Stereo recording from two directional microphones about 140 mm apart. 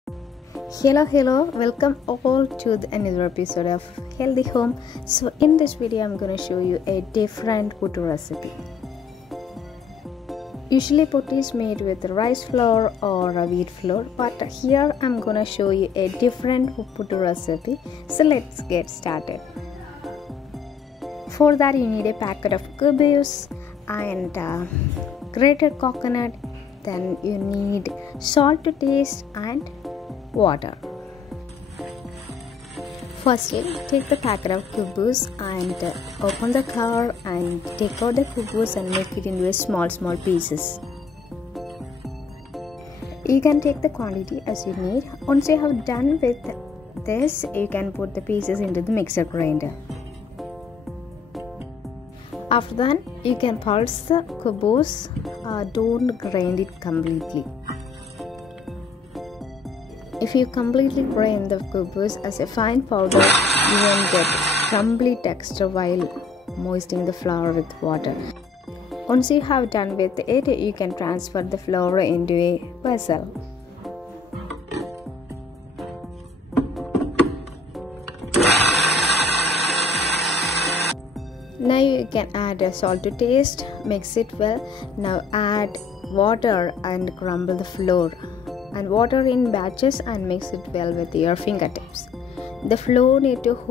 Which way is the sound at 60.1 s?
30° left (ahead or behind).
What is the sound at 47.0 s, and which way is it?
Speech, 15° left (ahead or behind).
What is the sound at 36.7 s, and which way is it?
Speech, 25° left (ahead or behind).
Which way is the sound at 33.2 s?
45° left (ahead or behind).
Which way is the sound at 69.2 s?
35° left (ahead or behind).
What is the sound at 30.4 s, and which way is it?
Speech, 35° left (ahead or behind).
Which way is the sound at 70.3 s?
30° left (ahead or behind).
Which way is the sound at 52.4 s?
40° left (ahead or behind).